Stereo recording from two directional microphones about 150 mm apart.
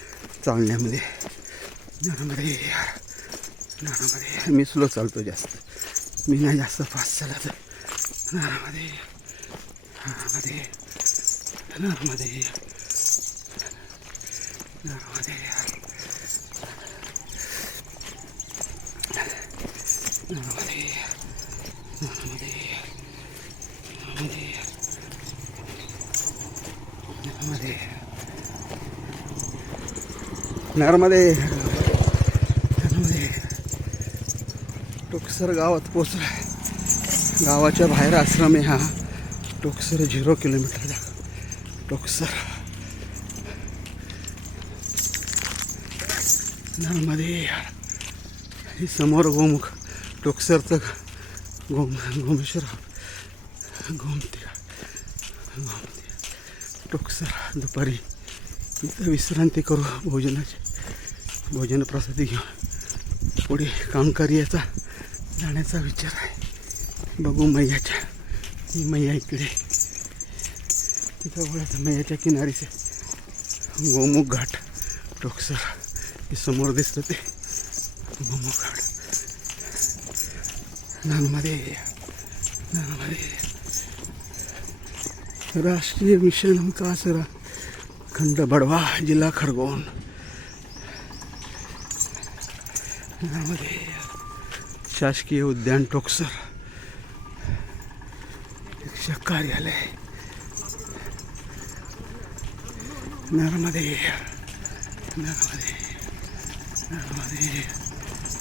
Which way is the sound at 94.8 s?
15° right (ahead or behind).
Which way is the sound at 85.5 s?
35° right (ahead or behind).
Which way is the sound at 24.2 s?
45° right (ahead or behind).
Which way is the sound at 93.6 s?
35° right (ahead or behind).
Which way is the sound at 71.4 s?
Centre (ahead or behind).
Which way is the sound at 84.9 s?
Centre (ahead or behind).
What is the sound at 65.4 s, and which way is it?
Speech, 10° right (ahead or behind).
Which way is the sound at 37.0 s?
15° right (ahead or behind).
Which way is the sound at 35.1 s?
10° right (ahead or behind).